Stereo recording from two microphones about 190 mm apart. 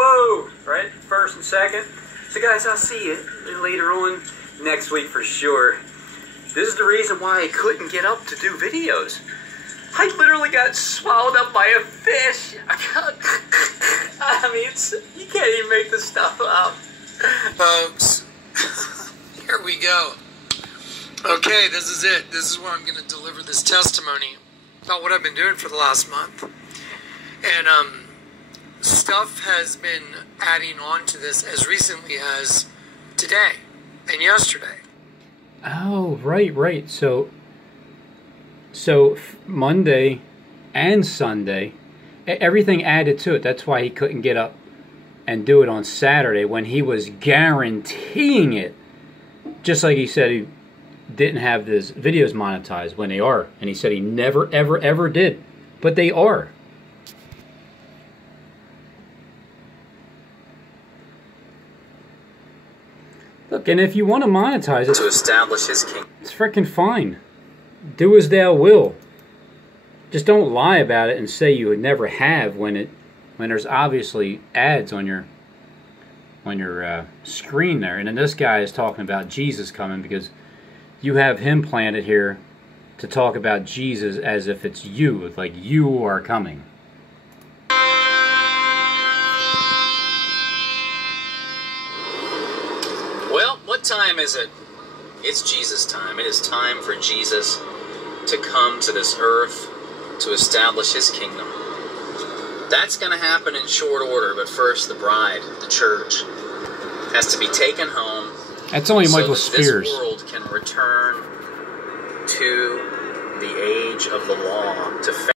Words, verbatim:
Whoa! Right? First and second. So guys, I'll see you later on next week for sure. This is the reason why I couldn't get up to do videos. I literally got swallowed up by a fish. I mean, it's, you can't even make this stuff up. Folks, here we go. Okay, this is it. This is where I'm going to deliver this testimony about what I've been doing for the last month. And um, stuff has been adding on to this as recently as today and yesterday. Oh, right, right. So, so Monday and Sunday, everything added to it. That's why he couldn't get up and do it on Saturday when he was guaranteeing it. Just like he said he didn't have his videos monetized when they are. And he said he never, ever, ever did. But they are. Look, and if you want to monetize it, to establish his king, it's freaking fine. Do as thou will. Just don't lie about it and say you would never have when it, when there's obviously ads on your, on your uh, screen there. And then this guy is talking about Jesus coming because you have him planted here to talk about Jesus as if it's you, like you are coming. Well, what time is it? It's Jesus time. It is time for Jesus to come to this earth to establish his kingdom. That's going to happen in short order, but first the bride, the church, has to be taken home. That's only so Michael Spears. This world can return to the age of the law, to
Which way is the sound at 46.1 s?
Centre (ahead or behind).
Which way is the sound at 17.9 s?
5° left (ahead or behind).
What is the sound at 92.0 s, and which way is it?
Music, centre (ahead or behind).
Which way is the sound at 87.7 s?
5° right (ahead or behind).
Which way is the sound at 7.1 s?
15° left (ahead or behind).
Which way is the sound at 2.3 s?
5° left (ahead or behind).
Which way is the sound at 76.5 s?
Centre (ahead or behind).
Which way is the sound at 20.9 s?
Centre (ahead or behind).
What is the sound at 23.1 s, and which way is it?
Speech, centre (ahead or behind).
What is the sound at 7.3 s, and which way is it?
A man's voice, centre (ahead or behind).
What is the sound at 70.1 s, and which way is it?
Speech, 5° left (ahead or behind).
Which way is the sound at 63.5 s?
Centre (ahead or behind).